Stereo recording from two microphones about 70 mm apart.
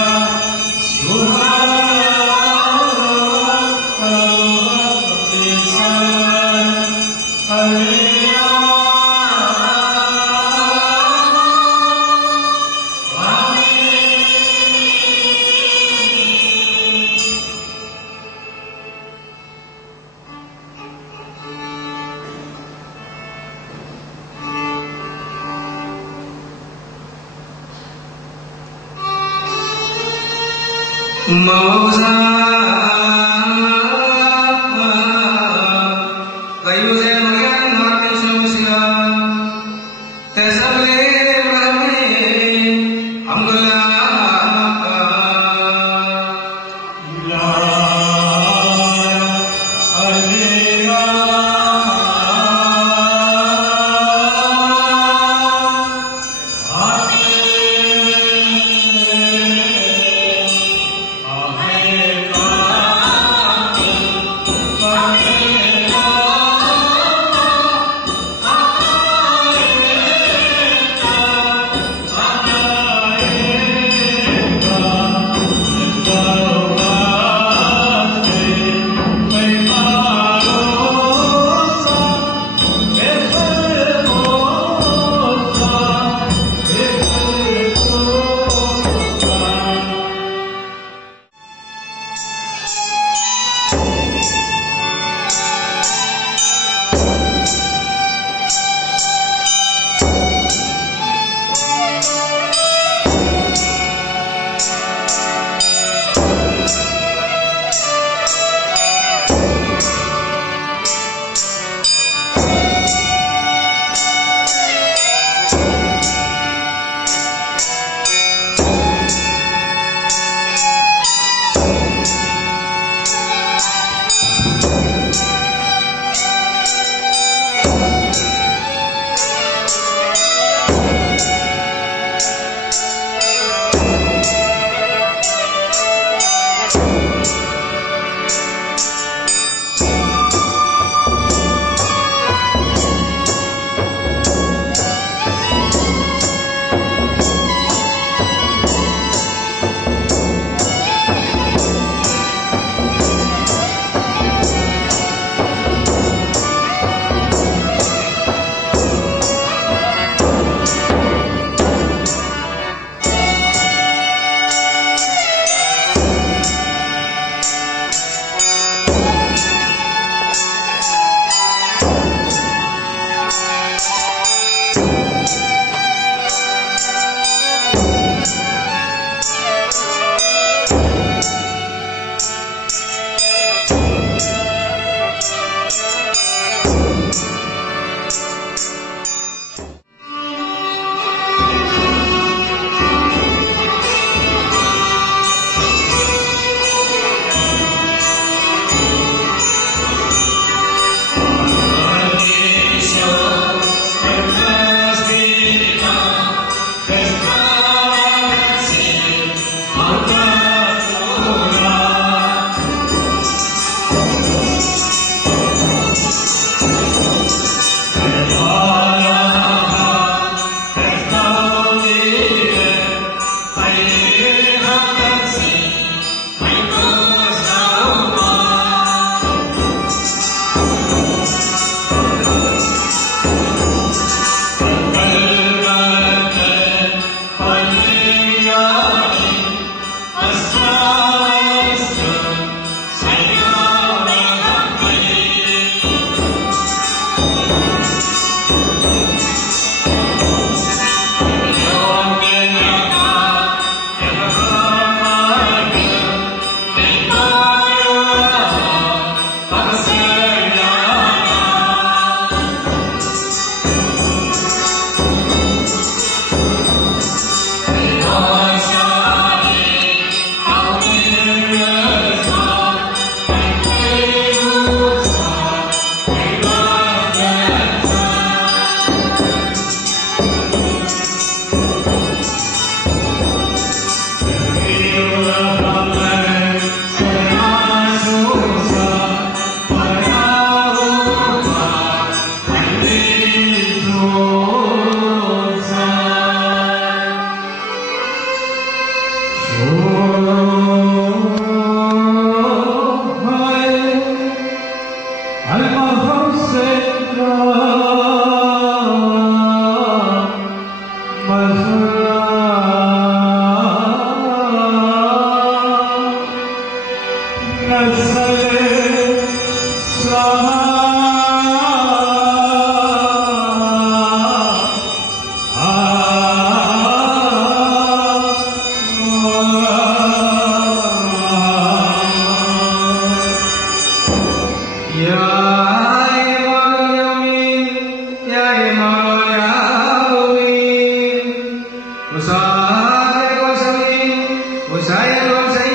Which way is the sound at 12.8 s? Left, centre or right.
Left.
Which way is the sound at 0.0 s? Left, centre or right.
Left.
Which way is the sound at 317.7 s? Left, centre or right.
Right.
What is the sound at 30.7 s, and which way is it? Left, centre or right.
Music, left.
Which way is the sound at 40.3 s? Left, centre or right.
Left.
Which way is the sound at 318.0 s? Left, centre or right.
Right.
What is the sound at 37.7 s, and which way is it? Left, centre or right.
Music, left.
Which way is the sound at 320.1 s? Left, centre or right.
Right.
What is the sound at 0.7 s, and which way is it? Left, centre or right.
Chant, left.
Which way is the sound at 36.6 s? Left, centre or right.
Left.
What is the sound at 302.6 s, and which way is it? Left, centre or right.
Music, right.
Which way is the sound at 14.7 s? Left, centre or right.
Left.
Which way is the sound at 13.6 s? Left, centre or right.
Left.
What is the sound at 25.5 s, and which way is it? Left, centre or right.
Music, left.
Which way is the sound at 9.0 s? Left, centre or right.
Left.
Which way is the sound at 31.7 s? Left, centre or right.
Left.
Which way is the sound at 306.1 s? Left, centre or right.
Right.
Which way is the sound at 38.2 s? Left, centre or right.
Left.